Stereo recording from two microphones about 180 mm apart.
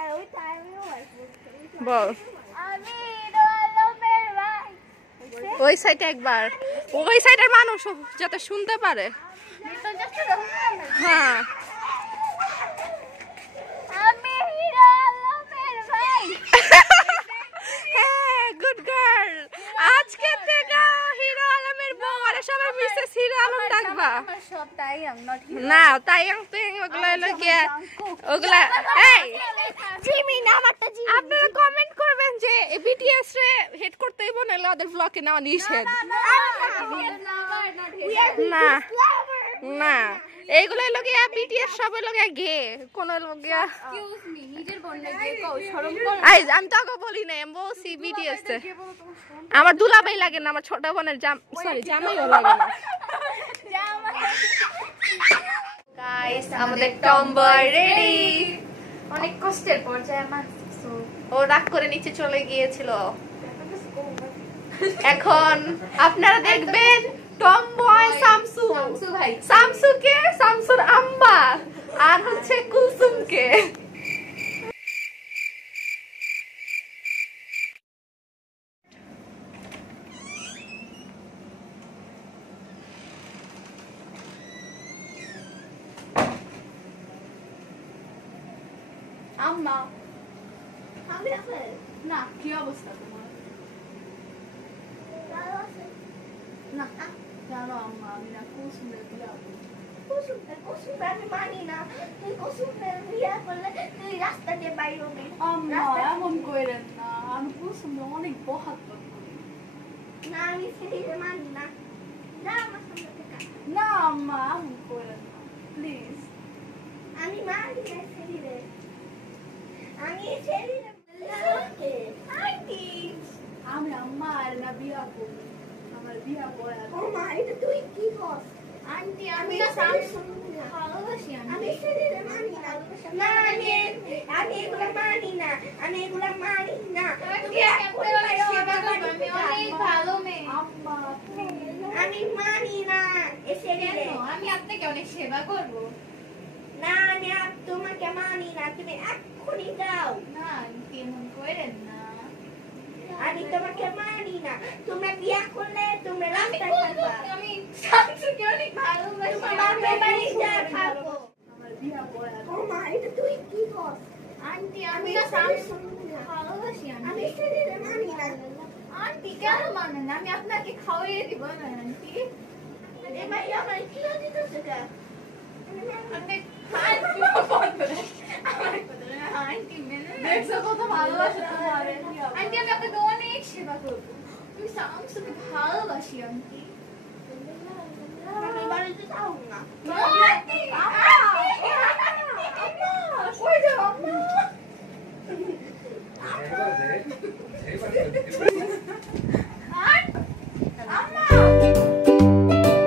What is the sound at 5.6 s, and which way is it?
A woman's voice, 15° left (ahead or behind).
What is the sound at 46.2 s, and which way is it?
A woman's voice, 10° left (ahead or behind).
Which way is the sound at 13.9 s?
10° right (ahead or behind).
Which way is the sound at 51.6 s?
25° right (ahead or behind).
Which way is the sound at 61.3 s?
Centre (ahead or behind).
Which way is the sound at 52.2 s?
5° left (ahead or behind).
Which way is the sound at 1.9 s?
5° right (ahead or behind).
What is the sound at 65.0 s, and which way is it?
A woman's voice, centre (ahead or behind).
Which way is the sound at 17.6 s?
15° right (ahead or behind).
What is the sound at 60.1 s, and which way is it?
A woman's voice, 15° right (ahead or behind).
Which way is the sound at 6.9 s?
10° right (ahead or behind).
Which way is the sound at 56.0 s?
Centre (ahead or behind).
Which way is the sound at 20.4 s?
10° left (ahead or behind).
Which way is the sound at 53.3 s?
15° right (ahead or behind).